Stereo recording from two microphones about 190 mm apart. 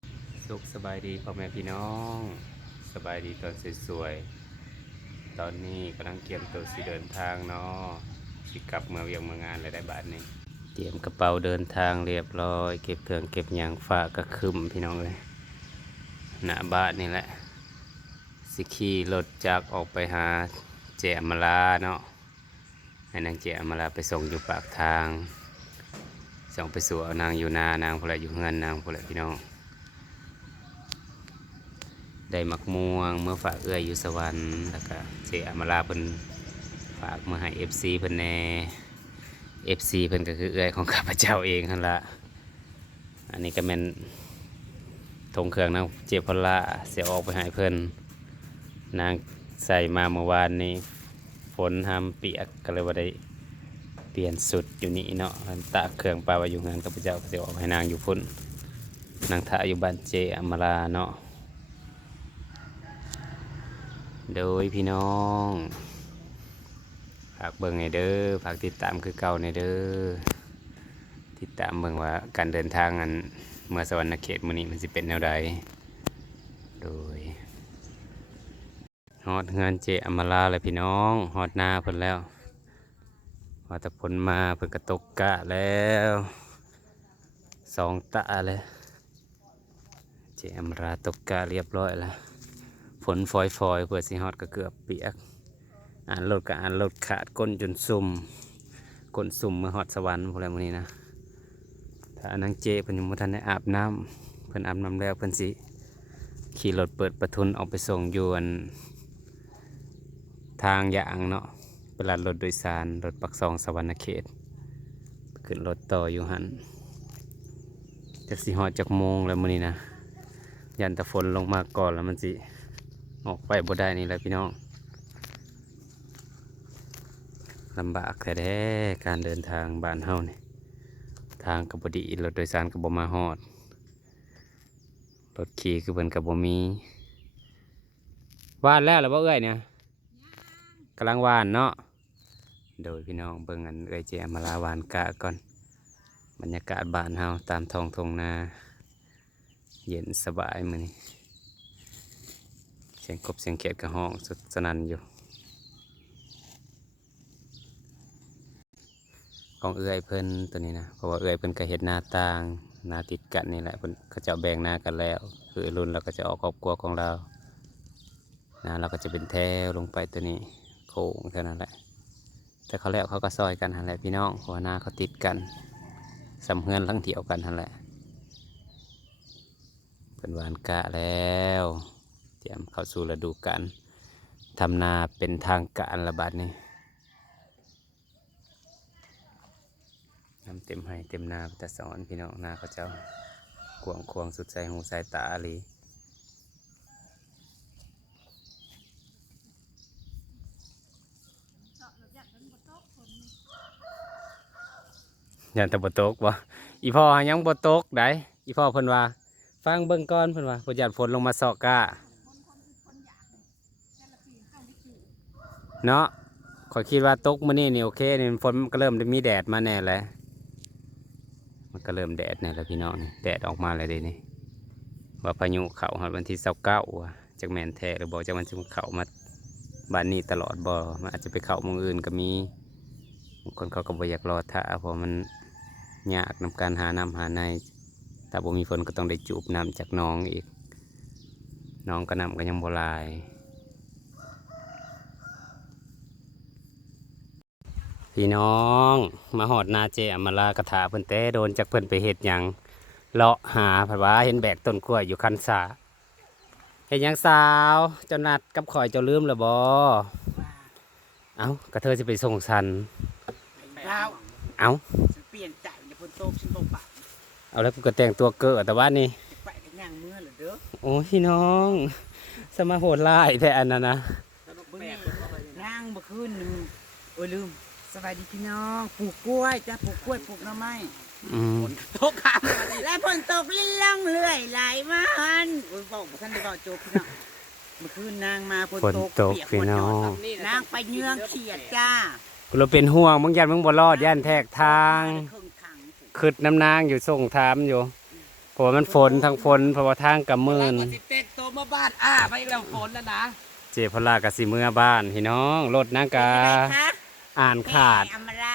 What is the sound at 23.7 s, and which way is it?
Speech, centre (ahead or behind).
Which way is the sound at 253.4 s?
20° left (ahead or behind).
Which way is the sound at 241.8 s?
10° left (ahead or behind).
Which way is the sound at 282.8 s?
5° right (ahead or behind).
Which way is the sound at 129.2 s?
20° right (ahead or behind).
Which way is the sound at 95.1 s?
15° right (ahead or behind).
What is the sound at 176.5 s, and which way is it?
Speech, 20° left (ahead or behind).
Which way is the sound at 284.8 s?
5° right (ahead or behind).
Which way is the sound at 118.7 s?
5° right (ahead or behind).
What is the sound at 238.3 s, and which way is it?
Speech, 20° left (ahead or behind).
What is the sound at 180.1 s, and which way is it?
Speech, 20° left (ahead or behind).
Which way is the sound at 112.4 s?
5° left (ahead or behind).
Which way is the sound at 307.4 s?
25° left (ahead or behind).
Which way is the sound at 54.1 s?
5° right (ahead or behind).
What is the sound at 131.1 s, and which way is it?
Speech, 10° right (ahead or behind).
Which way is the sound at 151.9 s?
25° right (ahead or behind).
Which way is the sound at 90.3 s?
5° right (ahead or behind).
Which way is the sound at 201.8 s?
10° right (ahead or behind).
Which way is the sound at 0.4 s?
5° right (ahead or behind).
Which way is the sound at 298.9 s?
20° left (ahead or behind).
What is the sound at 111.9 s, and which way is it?
A man's voice, 20° left (ahead or behind).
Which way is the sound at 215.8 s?
15° left (ahead or behind).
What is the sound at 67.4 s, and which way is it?
Speech, 5° left (ahead or behind).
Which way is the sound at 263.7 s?
5° right (ahead or behind).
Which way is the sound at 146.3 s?
Centre (ahead or behind).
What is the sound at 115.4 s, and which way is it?
Speech, 20° right (ahead or behind).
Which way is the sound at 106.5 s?
5° right (ahead or behind).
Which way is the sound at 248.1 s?
20° left (ahead or behind).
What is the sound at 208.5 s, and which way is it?
Speech, 20° left (ahead or behind).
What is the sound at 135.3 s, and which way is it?
Speech, centre (ahead or behind).